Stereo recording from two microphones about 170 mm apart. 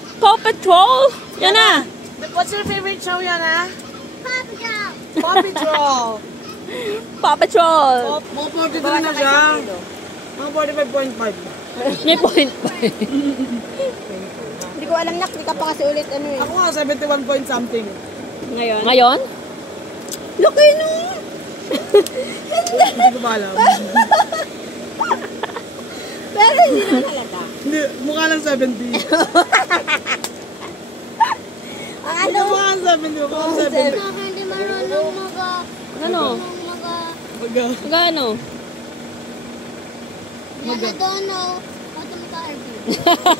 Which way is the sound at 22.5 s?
25° left (ahead or behind).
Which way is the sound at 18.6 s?
45° left (ahead or behind).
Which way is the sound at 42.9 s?
30° left (ahead or behind).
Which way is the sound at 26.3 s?
25° left (ahead or behind).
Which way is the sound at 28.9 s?
20° left (ahead or behind).